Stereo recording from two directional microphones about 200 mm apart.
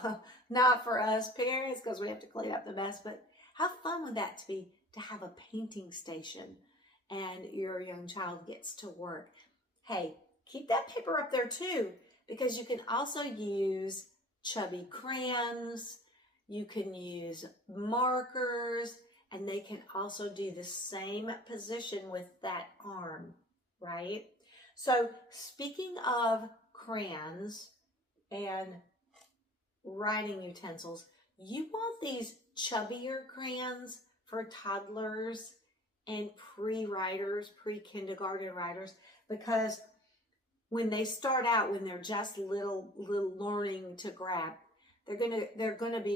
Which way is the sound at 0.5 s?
20° left (ahead or behind).